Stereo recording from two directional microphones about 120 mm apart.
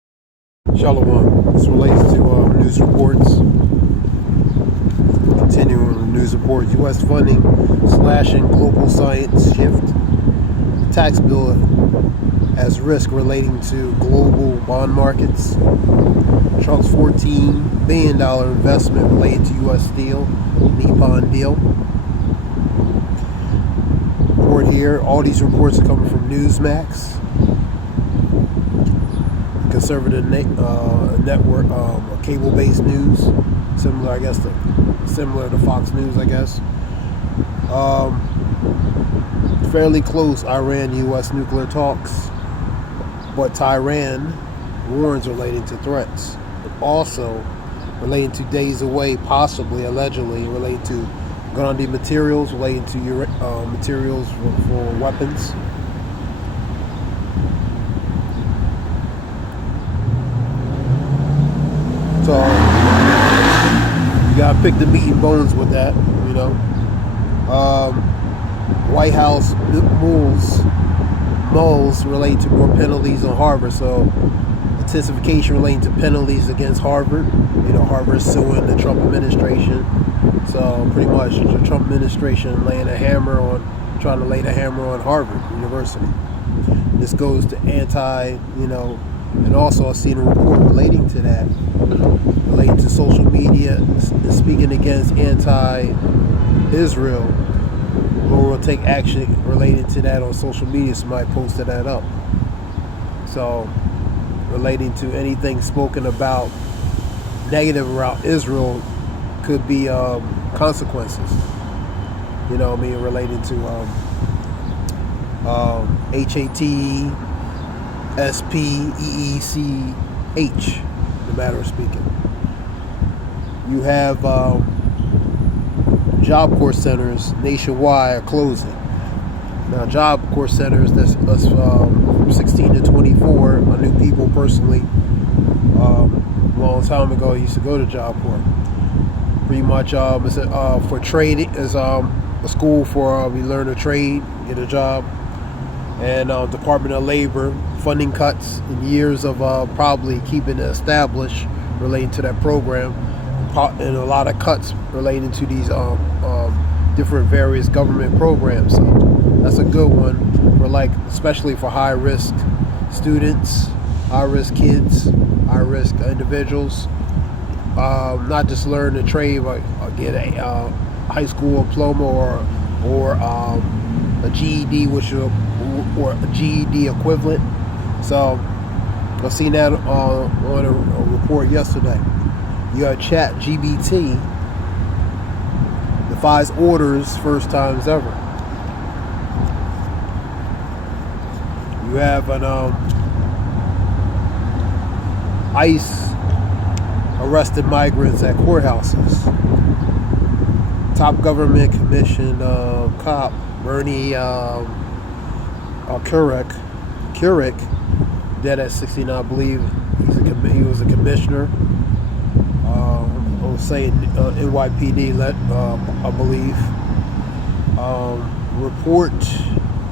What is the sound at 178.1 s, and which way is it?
Speech, 30° left (ahead or behind).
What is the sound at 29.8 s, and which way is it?
Speech, 20° left (ahead or behind).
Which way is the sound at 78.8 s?
20° left (ahead or behind).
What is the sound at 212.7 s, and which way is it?
Vehicle, 15° left (ahead or behind).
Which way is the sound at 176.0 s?
10° left (ahead or behind).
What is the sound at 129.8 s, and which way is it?
Speech, 15° left (ahead or behind).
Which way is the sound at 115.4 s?
25° left (ahead or behind).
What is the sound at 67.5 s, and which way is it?
Speech, 90° left.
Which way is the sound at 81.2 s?
20° left (ahead or behind).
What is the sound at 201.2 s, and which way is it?
Speech, 25° left (ahead or behind).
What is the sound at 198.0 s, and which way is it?
Speech, 20° left (ahead or behind).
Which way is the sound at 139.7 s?
15° left (ahead or behind).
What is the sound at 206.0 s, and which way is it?
Speech, 25° left (ahead or behind).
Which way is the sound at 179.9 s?
15° left (ahead or behind).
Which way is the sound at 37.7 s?
30° left (ahead or behind).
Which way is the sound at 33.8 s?
20° left (ahead or behind).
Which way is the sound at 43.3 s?
35° left (ahead or behind).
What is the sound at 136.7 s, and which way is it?
Speech, 15° left (ahead or behind).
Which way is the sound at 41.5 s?
20° left (ahead or behind).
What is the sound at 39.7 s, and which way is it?
Speech, 30° left (ahead or behind).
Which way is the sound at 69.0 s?
30° left (ahead or behind).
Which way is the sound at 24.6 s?
25° left (ahead or behind).